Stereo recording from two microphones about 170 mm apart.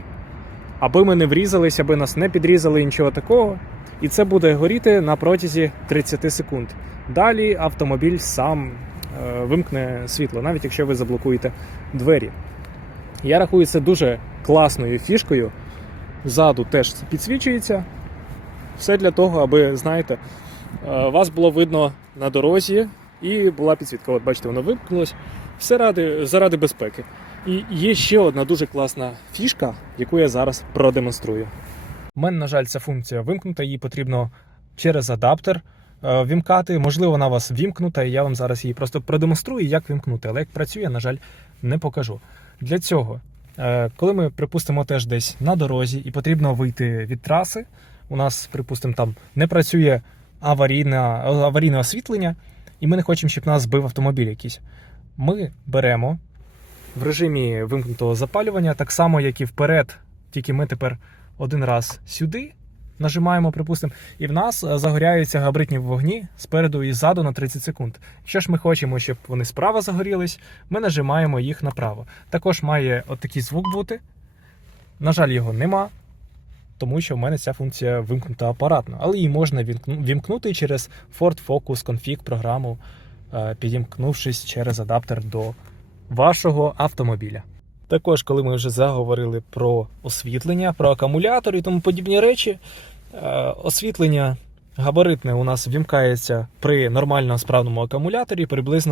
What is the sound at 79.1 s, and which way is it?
Speech, 25° right (ahead or behind).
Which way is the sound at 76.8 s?
30° right (ahead or behind).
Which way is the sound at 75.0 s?
15° right (ahead or behind).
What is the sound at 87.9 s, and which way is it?
Speech, 40° right (ahead or behind).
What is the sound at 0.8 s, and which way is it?
Speech, 20° right (ahead or behind).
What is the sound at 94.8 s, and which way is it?
Speech, 35° right (ahead or behind).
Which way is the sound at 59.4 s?
10° right (ahead or behind).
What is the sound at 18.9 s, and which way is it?
Speech, 20° right (ahead or behind).